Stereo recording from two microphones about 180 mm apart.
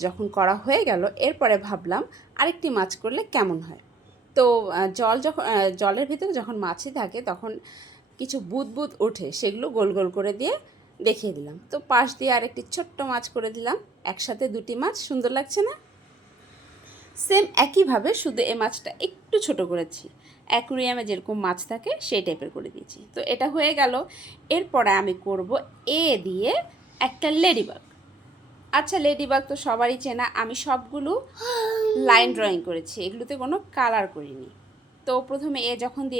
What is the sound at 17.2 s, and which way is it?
A woman's voice, 15° right (ahead or behind).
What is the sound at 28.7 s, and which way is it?
A woman's voice, 5° right (ahead or behind).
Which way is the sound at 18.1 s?
10° right (ahead or behind).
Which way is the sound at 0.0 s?
15° right (ahead or behind).